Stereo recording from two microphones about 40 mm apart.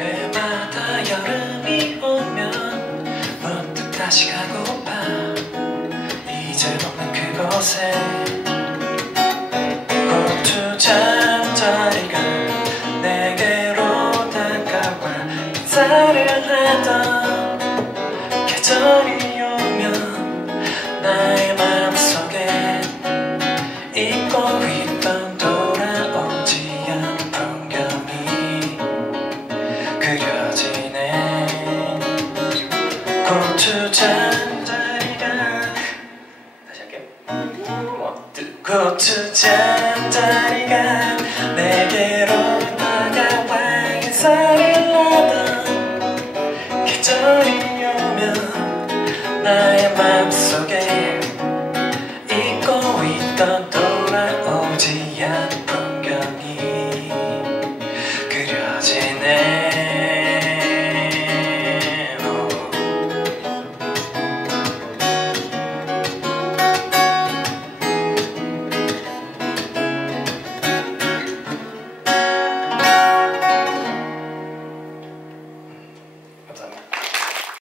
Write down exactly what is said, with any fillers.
해마다 여름이 오면 문득 다시 가고파 이제 없는 그곳에 두 잠자리가 내게로 다가와 인사를 하던 계절이 오면 나의 마음속에 잊고 있던 돌아오지 않은 풍경이 그려지네. 고추 잠자리가 다시 할게요. 고추 잠자리가 내게로 다가와 인사를 하던 계절이 오면 나의 맘속에 잊고 있던 돌아오지 않은 풍경이 그려지네.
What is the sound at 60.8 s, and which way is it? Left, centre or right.
Music, centre.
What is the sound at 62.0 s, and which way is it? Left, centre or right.
Music, centre.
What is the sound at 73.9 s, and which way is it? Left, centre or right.
Music, centre.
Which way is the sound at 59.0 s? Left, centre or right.
Centre.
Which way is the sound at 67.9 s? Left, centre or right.
Centre.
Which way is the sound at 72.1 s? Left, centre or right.
Left.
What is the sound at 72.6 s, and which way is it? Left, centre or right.
Music, centre.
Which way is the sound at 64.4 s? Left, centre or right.
Centre.